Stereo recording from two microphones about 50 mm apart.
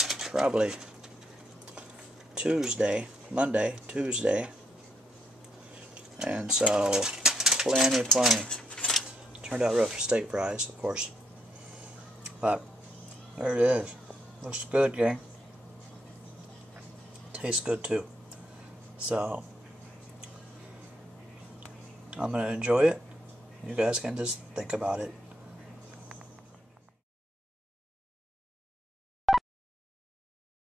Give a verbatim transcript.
probably Tuesday, Monday, Tuesday, and so plenty, plenty. Turned out rough for steak fries, of course, but there it is. Looks good, gang. Tastes good too. So I'm gonna enjoy it. You guys can just think about it.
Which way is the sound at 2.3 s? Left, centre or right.
Centre.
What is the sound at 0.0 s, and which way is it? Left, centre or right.
Speech, centre.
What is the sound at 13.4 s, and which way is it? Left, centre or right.
Speech, right.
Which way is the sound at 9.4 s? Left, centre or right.
Centre.